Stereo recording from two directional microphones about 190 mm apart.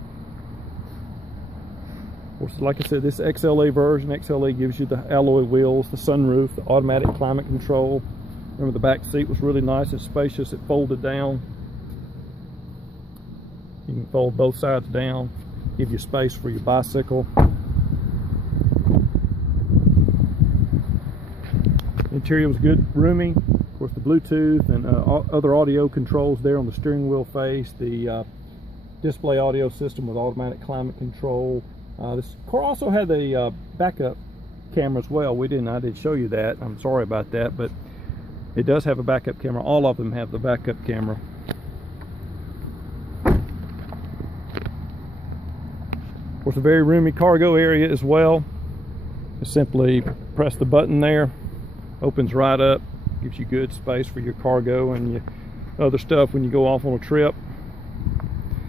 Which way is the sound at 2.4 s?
15° right (ahead or behind).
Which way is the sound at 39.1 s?
5° right (ahead or behind).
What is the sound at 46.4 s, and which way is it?
Speech, 10° right (ahead or behind).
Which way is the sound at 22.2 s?
Centre (ahead or behind).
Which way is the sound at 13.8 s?
Centre (ahead or behind).